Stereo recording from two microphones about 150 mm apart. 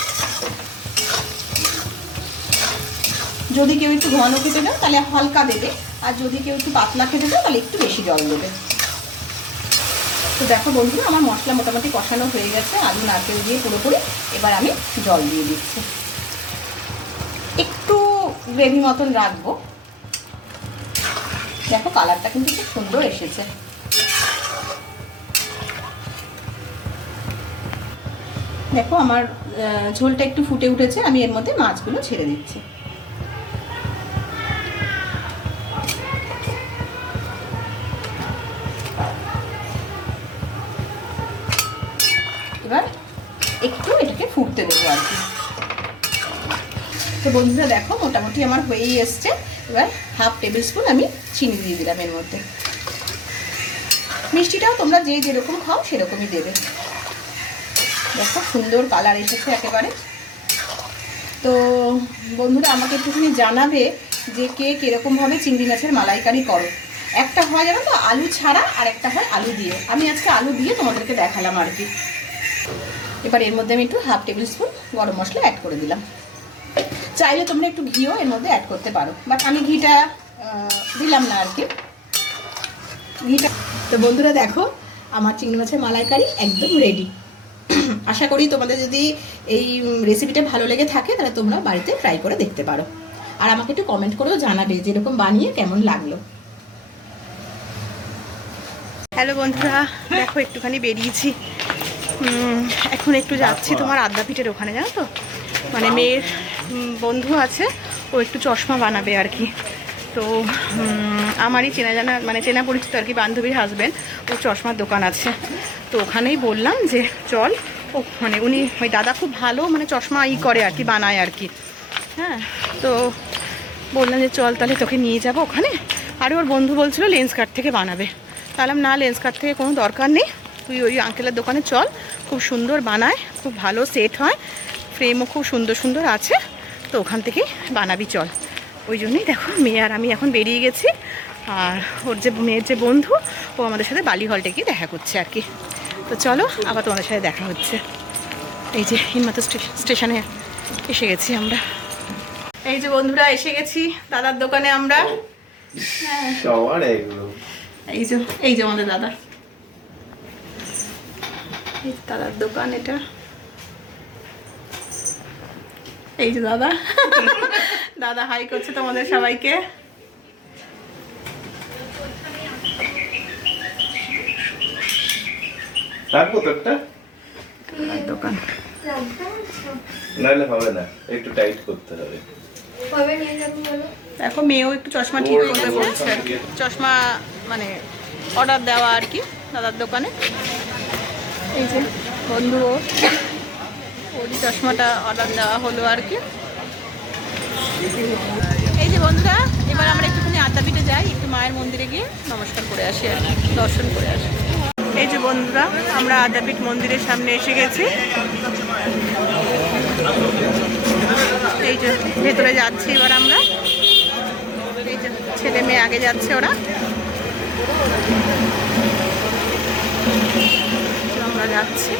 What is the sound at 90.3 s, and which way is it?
A woman's voice, 45° left (ahead or behind).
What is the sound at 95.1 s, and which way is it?
A woman's voice, 40° left (ahead or behind).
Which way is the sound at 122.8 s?
20° left (ahead or behind).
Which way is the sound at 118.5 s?
10° right (ahead or behind).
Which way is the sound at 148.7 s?
5° right (ahead or behind).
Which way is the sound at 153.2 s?
10° right (ahead or behind).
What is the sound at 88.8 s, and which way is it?
Female singing, 45° left (ahead or behind).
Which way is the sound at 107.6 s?
Centre (ahead or behind).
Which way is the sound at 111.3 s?
10° right (ahead or behind).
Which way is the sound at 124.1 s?
5° right (ahead or behind).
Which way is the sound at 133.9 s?
10° right (ahead or behind).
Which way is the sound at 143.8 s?
10° right (ahead or behind).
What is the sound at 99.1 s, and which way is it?
Speech, 5° right (ahead or behind).